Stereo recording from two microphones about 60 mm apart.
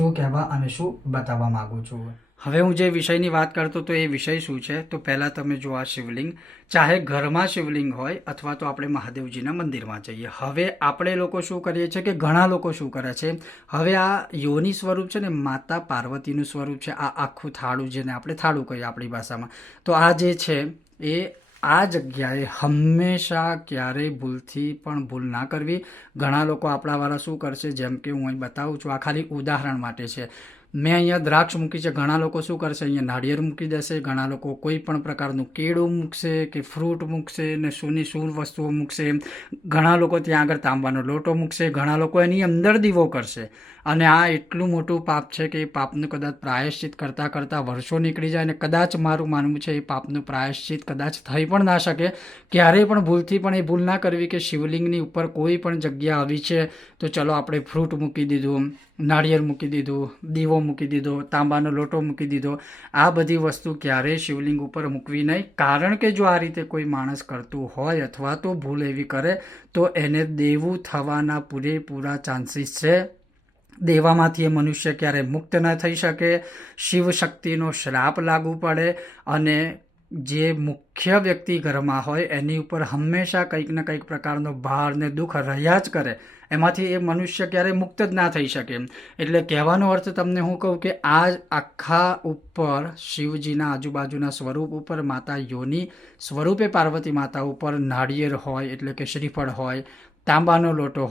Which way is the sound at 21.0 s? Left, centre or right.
Left.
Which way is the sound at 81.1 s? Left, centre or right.
Right.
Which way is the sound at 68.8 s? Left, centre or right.
Right.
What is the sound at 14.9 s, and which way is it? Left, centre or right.
Speech, left.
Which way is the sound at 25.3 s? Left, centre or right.
Left.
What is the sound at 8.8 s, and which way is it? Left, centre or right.
Speech, centre.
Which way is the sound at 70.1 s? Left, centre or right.
Right.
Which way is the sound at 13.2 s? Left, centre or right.
Left.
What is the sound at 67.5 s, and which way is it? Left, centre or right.
Speech, right.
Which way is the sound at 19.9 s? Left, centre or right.
Centre.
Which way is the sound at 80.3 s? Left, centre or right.
Right.